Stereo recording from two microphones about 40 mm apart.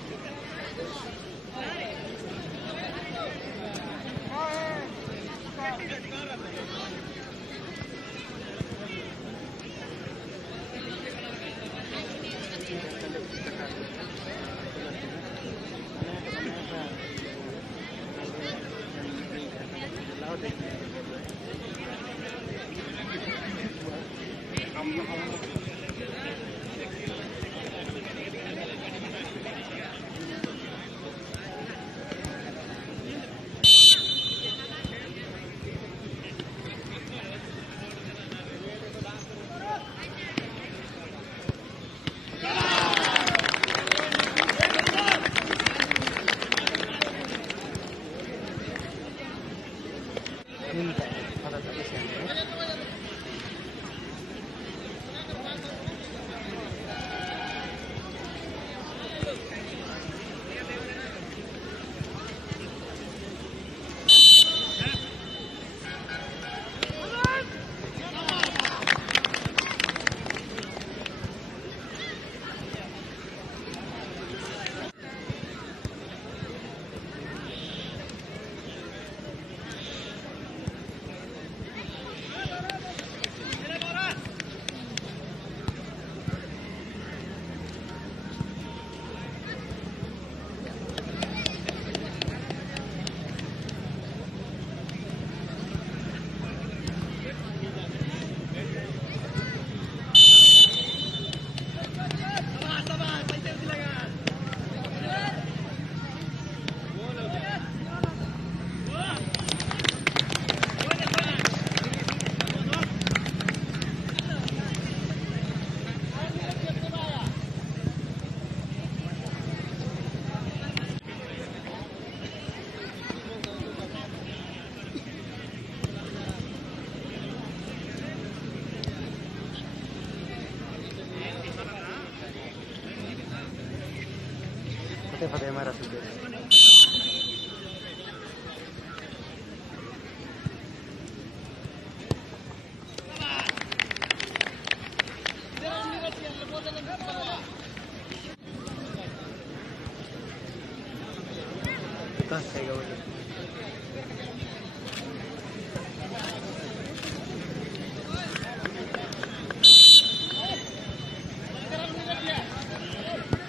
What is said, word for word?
Fateh Marah sudah. Kah saya gawat.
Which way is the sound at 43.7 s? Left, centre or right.
Left.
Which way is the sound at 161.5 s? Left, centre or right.
Centre.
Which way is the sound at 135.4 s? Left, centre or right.
Centre.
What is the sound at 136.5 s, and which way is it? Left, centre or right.
Fire alarm, centre.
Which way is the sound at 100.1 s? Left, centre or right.
Centre.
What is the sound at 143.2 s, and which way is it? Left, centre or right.
Sheep, centre.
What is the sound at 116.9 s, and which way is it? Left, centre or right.
Vehicle, centre.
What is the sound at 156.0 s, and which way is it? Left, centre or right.
Vehicle, centre.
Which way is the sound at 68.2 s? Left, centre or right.
Centre.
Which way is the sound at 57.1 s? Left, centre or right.
Centre.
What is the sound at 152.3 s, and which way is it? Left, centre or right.
Speech, centre.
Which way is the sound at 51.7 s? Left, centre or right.
Centre.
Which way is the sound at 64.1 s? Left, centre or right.
Centre.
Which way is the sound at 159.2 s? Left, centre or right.
Centre.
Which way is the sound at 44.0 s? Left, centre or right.
Centre.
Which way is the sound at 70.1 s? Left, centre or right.
Centre.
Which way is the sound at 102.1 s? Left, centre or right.
Centre.